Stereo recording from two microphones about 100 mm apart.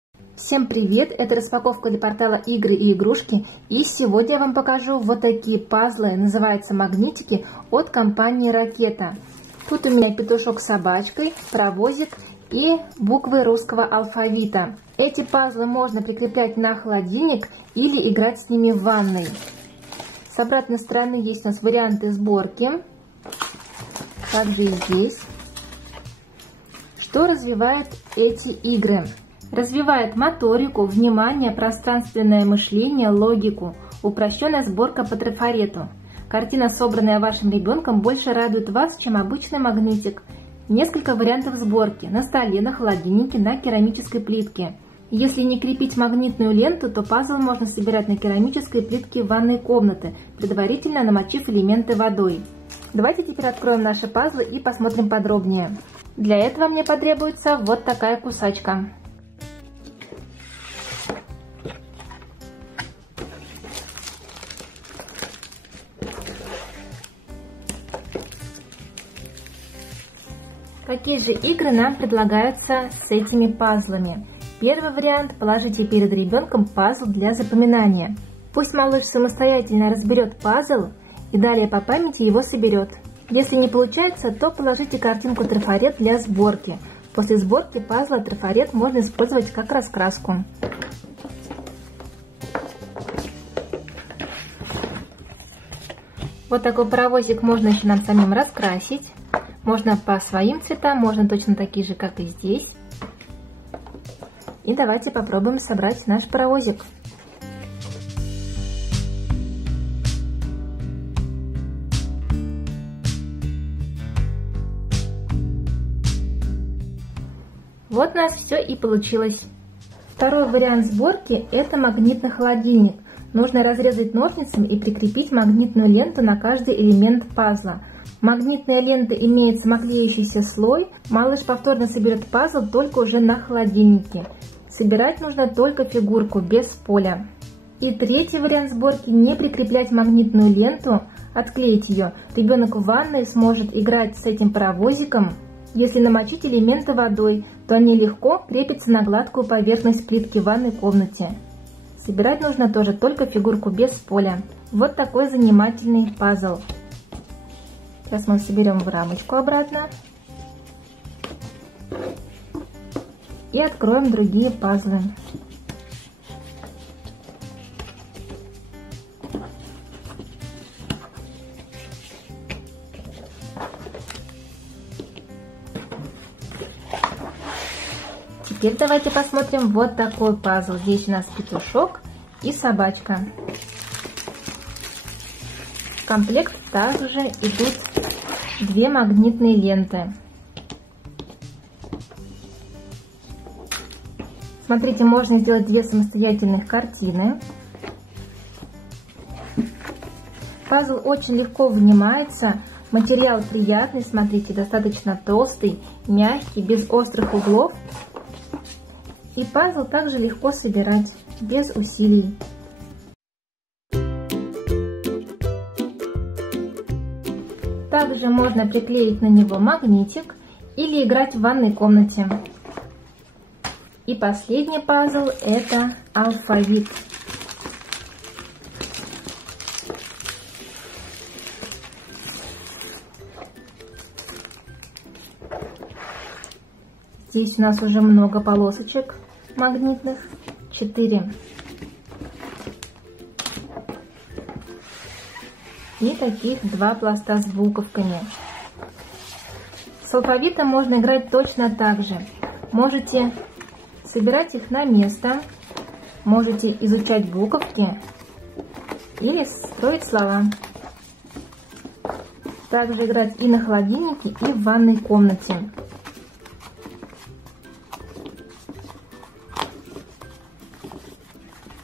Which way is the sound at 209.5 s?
25° right (ahead or behind).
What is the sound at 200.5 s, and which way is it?
Speech, 30° right (ahead or behind).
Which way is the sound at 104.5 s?
25° right (ahead or behind).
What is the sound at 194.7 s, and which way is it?
Speech, 25° right (ahead or behind).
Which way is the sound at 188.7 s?
25° right (ahead or behind).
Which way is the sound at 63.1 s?
20° right (ahead or behind).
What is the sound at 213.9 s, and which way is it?
Music, centre (ahead or behind).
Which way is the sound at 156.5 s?
15° right (ahead or behind).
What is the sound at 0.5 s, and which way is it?
A woman's voice, 30° right (ahead or behind).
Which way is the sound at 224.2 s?
20° right (ahead or behind).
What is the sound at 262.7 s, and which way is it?
Speech, 30° right (ahead or behind).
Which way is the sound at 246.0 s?
20° right (ahead or behind).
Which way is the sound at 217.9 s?
25° right (ahead or behind).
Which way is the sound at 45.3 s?
20° right (ahead or behind).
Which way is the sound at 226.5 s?
20° right (ahead or behind).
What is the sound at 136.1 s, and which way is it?
Speech, 20° right (ahead or behind).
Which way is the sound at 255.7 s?
15° right (ahead or behind).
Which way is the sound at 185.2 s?
20° left (ahead or behind).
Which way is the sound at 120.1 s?
30° right (ahead or behind).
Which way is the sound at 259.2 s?
25° right (ahead or behind).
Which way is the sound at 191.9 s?
15° right (ahead or behind).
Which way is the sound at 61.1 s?
15° right (ahead or behind).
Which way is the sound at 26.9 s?
35° right (ahead or behind).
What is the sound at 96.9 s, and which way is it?
A woman's voice, 20° right (ahead or behind).